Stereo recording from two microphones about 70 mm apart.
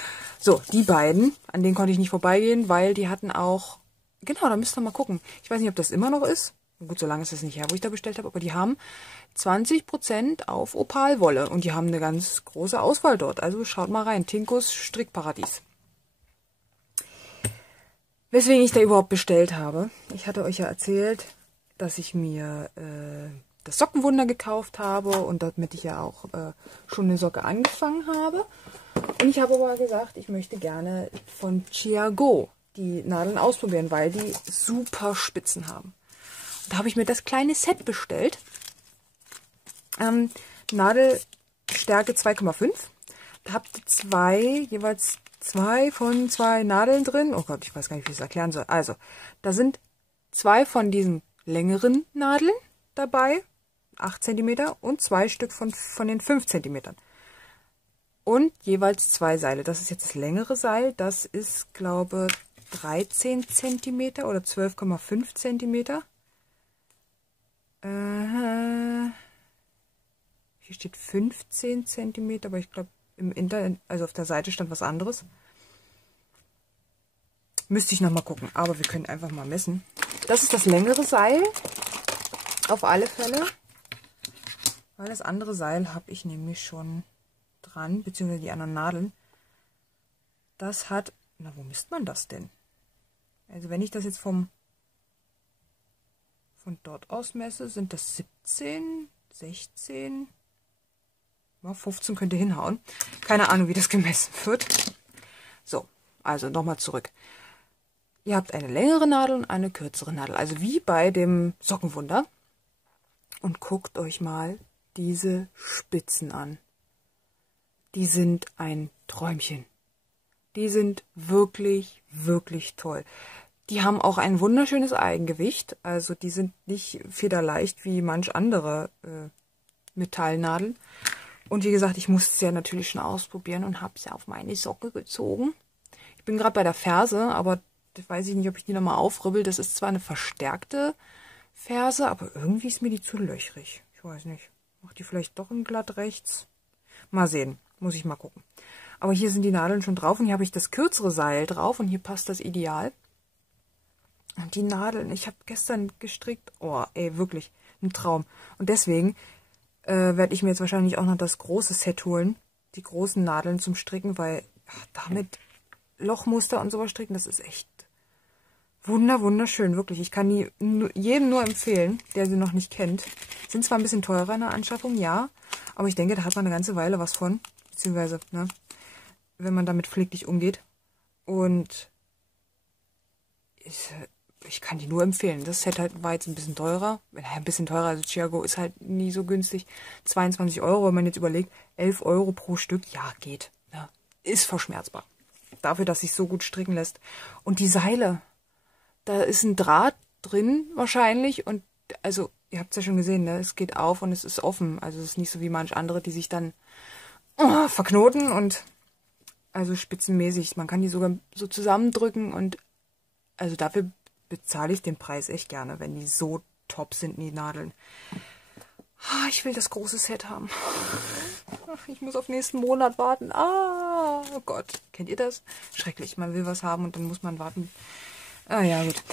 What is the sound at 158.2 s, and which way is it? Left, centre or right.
Speech, left.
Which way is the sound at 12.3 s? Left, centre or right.
Left.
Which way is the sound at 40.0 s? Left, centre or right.
Left.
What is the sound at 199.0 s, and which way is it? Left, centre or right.
Speech, centre.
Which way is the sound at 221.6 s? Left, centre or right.
Centre.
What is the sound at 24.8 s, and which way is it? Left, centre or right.
Speech, right.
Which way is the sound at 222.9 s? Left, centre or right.
Right.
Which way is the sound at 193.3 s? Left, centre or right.
Centre.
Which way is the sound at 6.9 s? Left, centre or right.
Centre.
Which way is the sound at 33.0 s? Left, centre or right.
Right.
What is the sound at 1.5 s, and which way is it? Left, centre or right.
Speech, left.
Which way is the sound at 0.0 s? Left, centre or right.
Left.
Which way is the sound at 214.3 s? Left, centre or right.
Left.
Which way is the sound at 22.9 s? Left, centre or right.
Centre.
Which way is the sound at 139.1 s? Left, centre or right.
Centre.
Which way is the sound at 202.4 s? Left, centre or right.
Left.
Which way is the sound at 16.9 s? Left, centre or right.
Right.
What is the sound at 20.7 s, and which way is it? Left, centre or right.
Speech, right.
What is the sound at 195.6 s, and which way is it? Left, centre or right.
Speech, left.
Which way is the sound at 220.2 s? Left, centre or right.
Centre.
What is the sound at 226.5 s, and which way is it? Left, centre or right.
Speech, centre.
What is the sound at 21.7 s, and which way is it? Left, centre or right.
Speech, right.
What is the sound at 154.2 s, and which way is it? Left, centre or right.
Speech, left.